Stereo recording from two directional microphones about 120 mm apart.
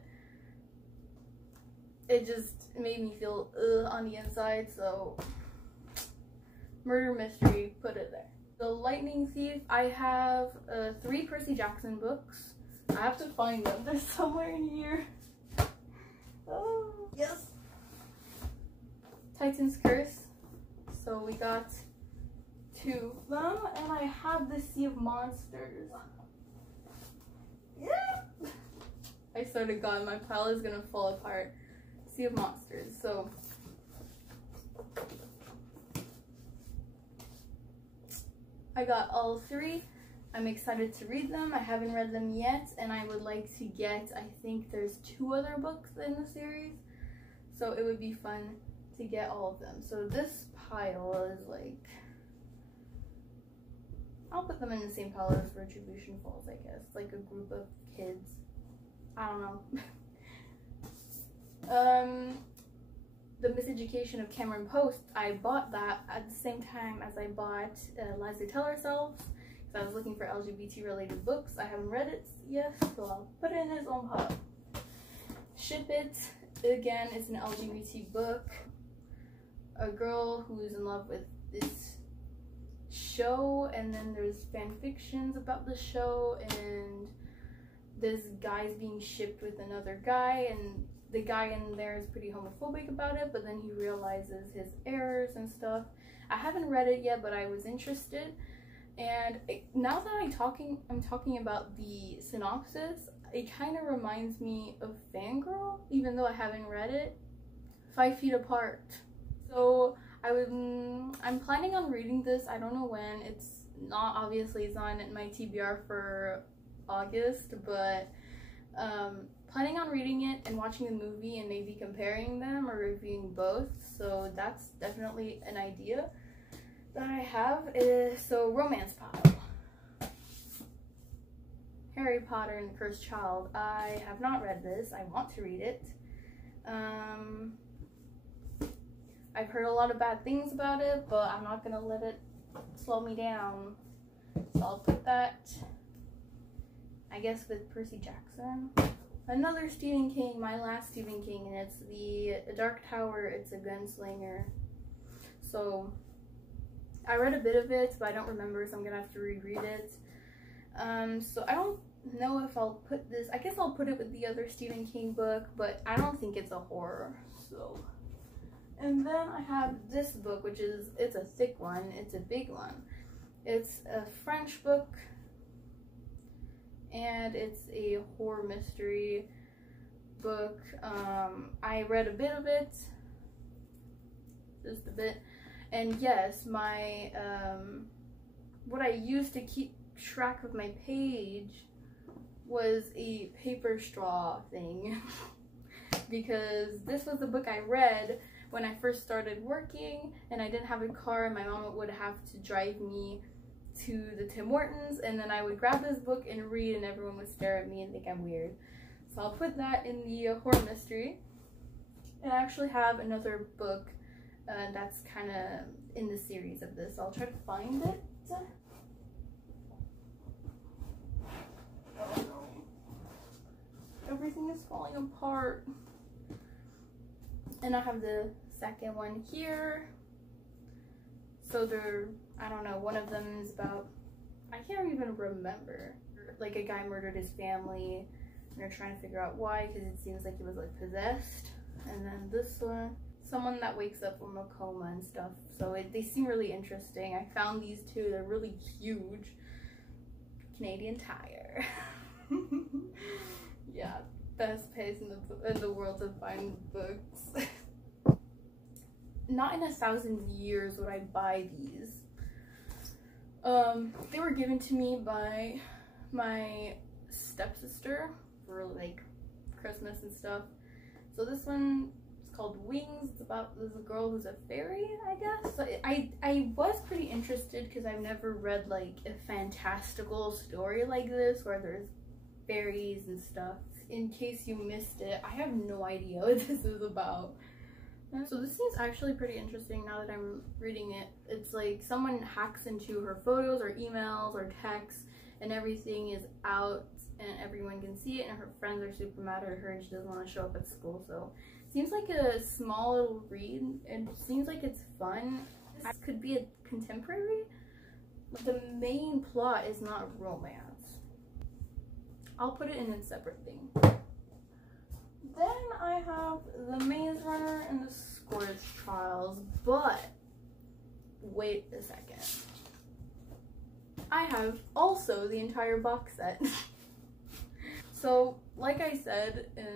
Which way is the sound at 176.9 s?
10° right (ahead or behind).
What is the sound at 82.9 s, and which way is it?
A woman's voice, 10° right (ahead or behind).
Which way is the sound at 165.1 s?
10° right (ahead or behind).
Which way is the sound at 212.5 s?
20° right (ahead or behind).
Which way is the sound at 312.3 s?
20° right (ahead or behind).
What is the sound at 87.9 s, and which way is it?
A woman's voice, 10° right (ahead or behind).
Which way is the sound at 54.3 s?
10° right (ahead or behind).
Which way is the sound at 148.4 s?
20° right (ahead or behind).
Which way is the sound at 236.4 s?
15° right (ahead or behind).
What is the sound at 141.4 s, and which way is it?
Speech, centre (ahead or behind).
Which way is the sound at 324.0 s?
20° right (ahead or behind).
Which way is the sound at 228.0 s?
15° right (ahead or behind).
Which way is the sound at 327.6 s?
10° right (ahead or behind).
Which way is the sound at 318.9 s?
20° right (ahead or behind).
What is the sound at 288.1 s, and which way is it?
A woman's voice, 10° right (ahead or behind).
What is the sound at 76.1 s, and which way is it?
A woman's voice, 15° right (ahead or behind).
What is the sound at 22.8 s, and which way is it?
A woman's voice, 15° right (ahead or behind).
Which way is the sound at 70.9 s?
10° right (ahead or behind).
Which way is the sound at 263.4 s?
15° right (ahead or behind).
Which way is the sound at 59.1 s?
10° right (ahead or behind).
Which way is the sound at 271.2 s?
10° right (ahead or behind).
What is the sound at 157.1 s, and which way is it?
Speech, 15° right (ahead or behind).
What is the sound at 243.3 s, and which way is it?
A woman's voice, 10° right (ahead or behind).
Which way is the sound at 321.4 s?
10° right (ahead or behind).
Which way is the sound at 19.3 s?
15° right (ahead or behind).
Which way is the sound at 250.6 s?
15° right (ahead or behind).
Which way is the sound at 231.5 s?
10° right (ahead or behind).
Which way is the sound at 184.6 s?
15° right (ahead or behind).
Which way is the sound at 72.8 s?
Centre (ahead or behind).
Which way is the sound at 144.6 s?
Centre (ahead or behind).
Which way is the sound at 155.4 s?
15° right (ahead or behind).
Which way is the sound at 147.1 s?
5° right (ahead or behind).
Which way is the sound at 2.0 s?
15° right (ahead or behind).